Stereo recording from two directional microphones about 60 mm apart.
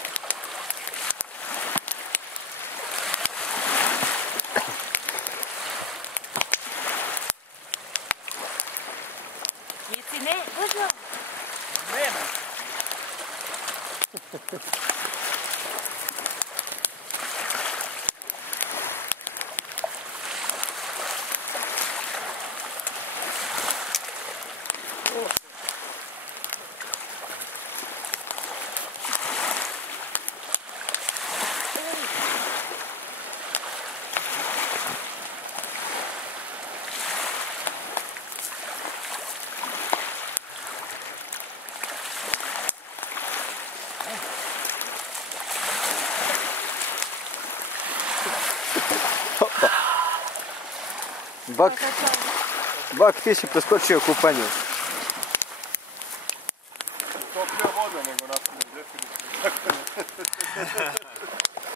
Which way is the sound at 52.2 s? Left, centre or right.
Left.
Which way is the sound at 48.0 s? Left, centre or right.
Centre.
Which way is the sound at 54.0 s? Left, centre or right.
Left.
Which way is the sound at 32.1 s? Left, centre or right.
Left.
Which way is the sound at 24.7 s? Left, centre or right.
Left.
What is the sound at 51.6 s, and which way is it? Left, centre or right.
Speech, left.